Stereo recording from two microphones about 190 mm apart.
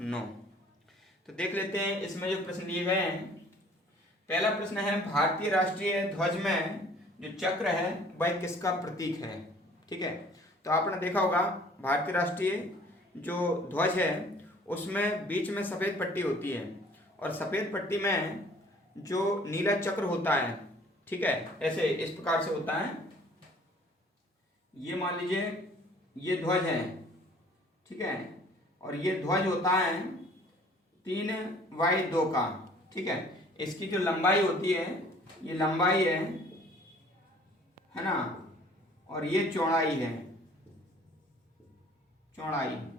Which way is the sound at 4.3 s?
5° left (ahead or behind).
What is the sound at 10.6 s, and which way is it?
Speech, 15° left (ahead or behind).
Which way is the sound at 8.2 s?
15° left (ahead or behind).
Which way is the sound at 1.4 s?
10° left (ahead or behind).